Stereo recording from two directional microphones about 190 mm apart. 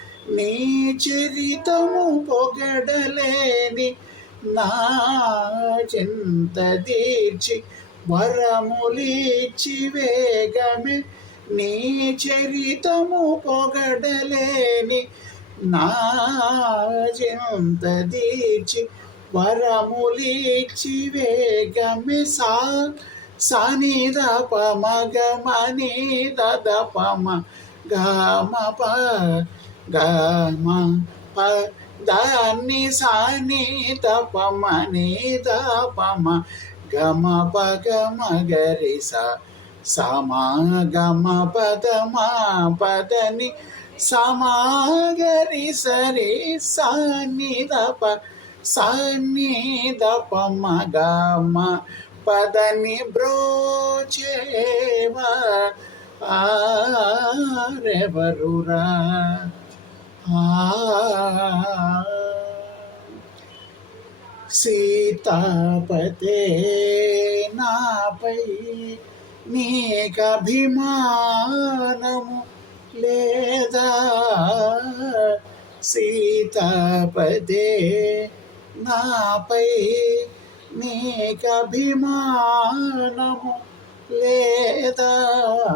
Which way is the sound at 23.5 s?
20° right (ahead or behind).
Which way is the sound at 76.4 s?
20° right (ahead or behind).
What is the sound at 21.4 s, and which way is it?
Speech, 25° right (ahead or behind).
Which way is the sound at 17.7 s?
20° right (ahead or behind).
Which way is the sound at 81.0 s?
20° right (ahead or behind).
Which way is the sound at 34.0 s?
20° right (ahead or behind).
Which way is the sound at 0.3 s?
20° right (ahead or behind).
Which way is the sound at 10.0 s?
20° right (ahead or behind).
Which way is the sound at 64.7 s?
20° right (ahead or behind).